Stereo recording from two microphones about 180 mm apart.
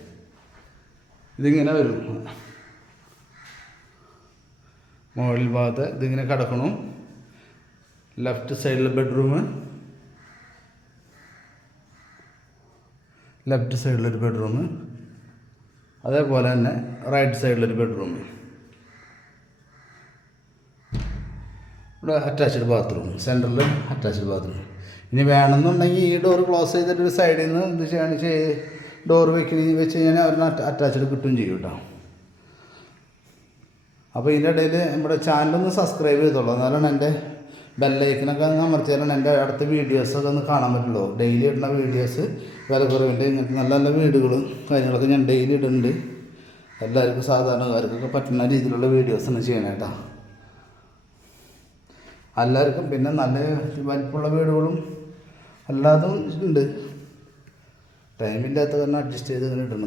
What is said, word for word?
ഇതിങ്ങനെ വരും. മുകളിൽ ഭാഗത്ത് ഇതിങ്ങനെ കിടക്കണു. ലെഫ്റ്റ് സൈഡിൽ ബെഡ്റൂം, ലെഫ്റ്റ് സൈഡിലൊരു ബെഡ്റൂം, അതേപോലെ തന്നെ റൈറ്റ് സൈഡിലൊരു ബെഡ്റൂം. ഇവിടെ അറ്റാച്ച്ഡ് ബാത്റൂം, സെൻറ്ററിൽ അറ്റാച്ച്ഡ് ബാത്റൂം. ഇനി വേണമെന്നുണ്ടെങ്കിൽ ഈ ഡോർ ക്ലോസ് ചെയ്തിട്ട് ഒരു സൈഡിൽ നിന്ന് എന്ത് ചെയ്യാണ് ചെയ്ത് ഡോർ വെക്കുന്ന വെച്ച് കഴിഞ്ഞാൽ അവരിന് അറ്റാച്ച്ഡ് കിട്ടുകയും ചെയ്യും കേട്ടോ. അപ്പോൾ ഇതിൻ്റെ ഇടയിൽ നമ്മുടെ ചാനലൊന്ന് സബ്സ്ക്രൈബ് ചെയ്തോളൂ, എന്നാലാണ് എൻ്റെ ബെല്ലൈക്കനൊക്കെ അമർത്തിയാലാണ് എൻ്റെ അടുത്ത വീഡിയോസൊക്കെ ഒന്ന് കാണാൻ പറ്റുള്ളൂ. ഡെയിലി ഇടുന്ന വീഡിയോസ് വില കുറവിൻ്റെ ഇങ്ങനത്തെ നല്ല നല്ല വീടുകളും കാര്യങ്ങളൊക്കെ ഞാൻ ഡെയിലി ഇടുന്നുണ്ട്. എല്ലാവർക്കും സാധാരണക്കാർക്കൊക്കെ പറ്റുന്ന രീതിയിലുള്ള വീഡിയോസാണ് ചെയ്യണം കേട്ടോ. എല്ലാവർക്കും പിന്നെ നല്ല വലിപ്പമുള്ള വീടുകളും അല്ലാതും ഉണ്ട്. ടൈമില്ലാത്ത കാരണം അഡ്ജസ്റ്റ് ചെയ്ത് ഇങ്ങനെ ഇടണം.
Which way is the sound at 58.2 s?
15° left (ahead or behind).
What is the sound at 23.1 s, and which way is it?
Music, 15° left (ahead or behind).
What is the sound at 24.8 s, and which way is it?
Music, 20° left (ahead or behind).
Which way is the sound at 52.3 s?
15° left (ahead or behind).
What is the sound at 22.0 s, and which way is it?
A man's voice, centre (ahead or behind).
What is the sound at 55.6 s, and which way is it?
A man's voice, 15° left (ahead or behind).